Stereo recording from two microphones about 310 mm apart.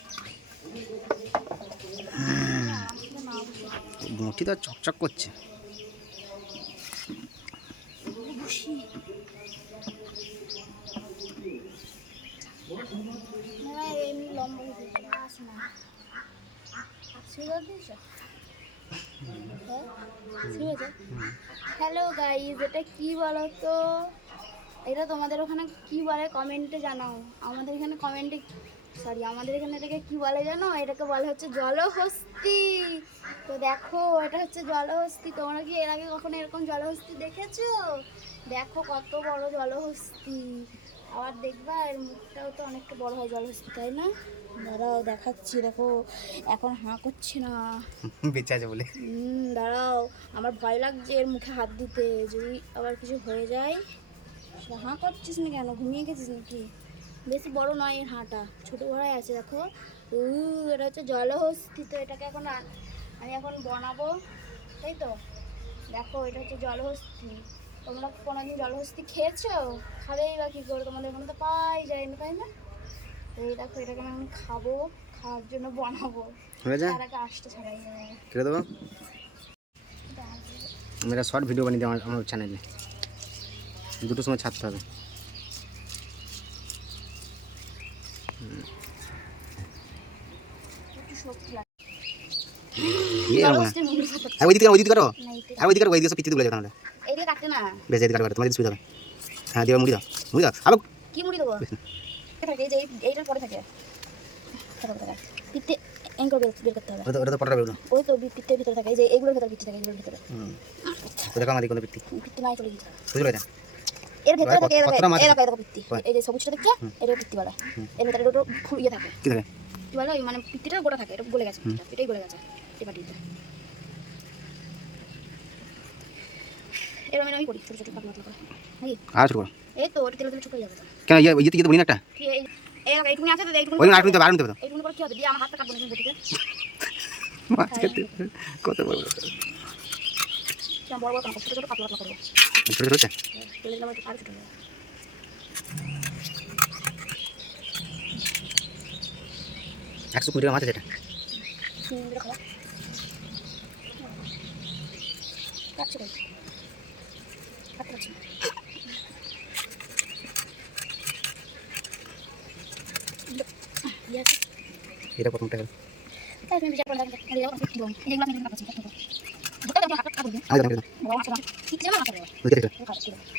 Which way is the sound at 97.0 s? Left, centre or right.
Centre.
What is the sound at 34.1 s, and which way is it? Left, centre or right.
A woman's voice, centre.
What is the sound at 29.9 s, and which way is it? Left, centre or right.
A woman's voice, centre.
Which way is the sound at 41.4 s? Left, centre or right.
Centre.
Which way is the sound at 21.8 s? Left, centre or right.
Centre.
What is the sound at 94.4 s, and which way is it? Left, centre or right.
Speech, centre.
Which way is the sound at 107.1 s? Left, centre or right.
Centre.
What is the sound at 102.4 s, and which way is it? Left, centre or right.
Speech, centre.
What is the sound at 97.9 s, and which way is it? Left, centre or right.
Speech, centre.